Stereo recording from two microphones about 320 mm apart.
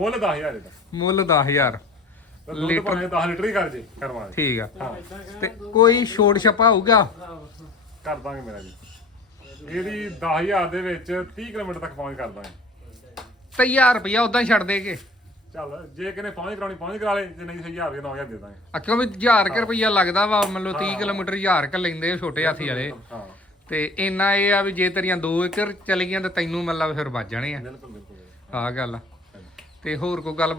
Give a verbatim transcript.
ਮੁੱਲ ਦਸ ਹਜ਼ਾਰ ਇਹਦਾ ਮੁੱਲ ਦਸ ਹਜ਼ਾਰ ਲੀਟਰ ਦਸ ਲੀਟਰ ਹੀ ਕਰ ਜੇ ਕਰਵਾ ਠੀਕ ਆ ਤੇ ਕੋਈ ਛੋਟ ਛਪਾ ਹੋਊਗਾ ਕਰ ਦਾਂਗੇ ਮੇਰਾ ਜੀ ਇਹਦੀ ਦਸ ਹਜ਼ਾਰ ਦੇ ਵਿੱਚ ਤੀਹ ਕਿਲੋਮੀਟਰ ਤੱਕ ਪਹੁੰਚ ਕਰ ਦਾਂਗੇ ਤੇ ਹਜ਼ਾਰ ਰੁਪਇਆ ਉਦਾਂ ਹੀ ਛੱਡ ਦੇਗੇ ਚੱਲ ਜੇ ਕਿਨੇ ਪਹੁੰਚ ਕਰਾਉਣੀ ਪਹੁੰਚ ਕਰਾ ਲੇ ਜੇ ਨਹੀਂ ਹਜ਼ਾਰ ਰੁਪਇਆ ਨੌ ਹਜ਼ਾਰ ਦੇ ਦਾਂਗੇ ਆ ਕਿਉਂ ਵੀ ਹਜ਼ਾਰ ਕੁ ਰੁਪਇਆ ਲੱਗਦਾ ਵਾ ਮਤਲਬ ਤੀਹ ਕਿਲੋਮੀਟਰ ਹਜ਼ਾਰ ਕ ਲੈਂਦੇ ਛੋਟੇ ਹਾਥੀ ਵਾਲੇ ਤੇ ਇੰਨਾ ਇਹ ਆ ਵੀ ਜੇ ਤੇਰੀਆਂ ਦੋ ਏਕੜ ਚਲ ਗਈਆਂ ਤਾਂ ਤੈਨੂੰ ਮਤਲਬ ਫਿਰ ਵੱਜ ਜਾਣੇ ਆ ਹਾਂ ਗੱਲ ਤੇ ਹੋਰ ਕੋਈ ਗੱਲ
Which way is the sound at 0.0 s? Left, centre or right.
Centre.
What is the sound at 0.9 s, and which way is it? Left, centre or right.
A man's voice, centre.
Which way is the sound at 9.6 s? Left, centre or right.
Centre.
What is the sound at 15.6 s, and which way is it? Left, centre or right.
A man's voice, centre.